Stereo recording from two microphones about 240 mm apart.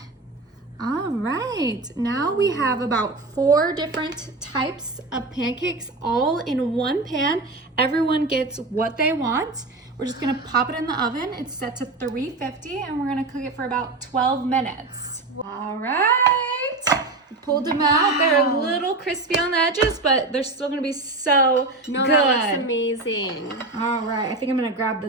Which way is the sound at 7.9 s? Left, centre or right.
Right.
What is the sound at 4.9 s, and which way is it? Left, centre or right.
A woman's voice, centre.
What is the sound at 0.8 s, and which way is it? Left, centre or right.
A woman's voice, centre.